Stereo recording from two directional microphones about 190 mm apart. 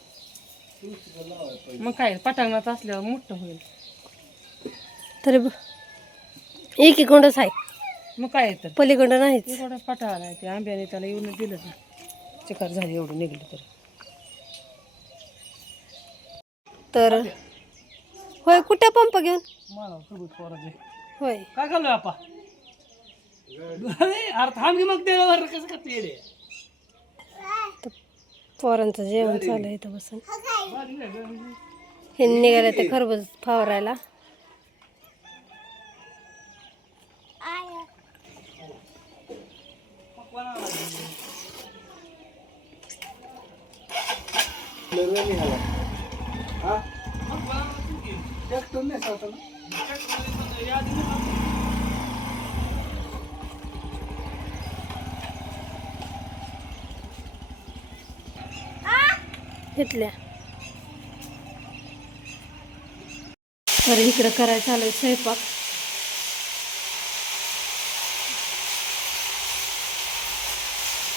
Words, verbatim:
मग काय पटांगणात असल्यावर मोठं होईल. तरी एक एक कोंडच आहे. मग काय तर पलीकडं नाहीच. थोडा पटाळा नाही ते आंब्याने त्याला येऊन दिलं ना चिकार झाली एवढं निघलं तर. तर होय कुठे पंप घेऊन होय काय घालूय आपा मग पोरांचं जेवण चालू आहे इथं बसून. हे निघाले ते खरबूज फवारायला. घेतल्या तर इकडं करायचं चालू आहे स्वयंपाक.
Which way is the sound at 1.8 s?
Centre (ahead or behind).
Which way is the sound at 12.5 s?
15° left (ahead or behind).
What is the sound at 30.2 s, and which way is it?
A child's voice, 15° right (ahead or behind).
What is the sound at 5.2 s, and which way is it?
Speech, centre (ahead or behind).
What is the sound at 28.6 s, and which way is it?
A woman's voice, 5° right (ahead or behind).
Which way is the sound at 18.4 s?
Centre (ahead or behind).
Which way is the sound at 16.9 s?
5° right (ahead or behind).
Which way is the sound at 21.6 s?
10° left (ahead or behind).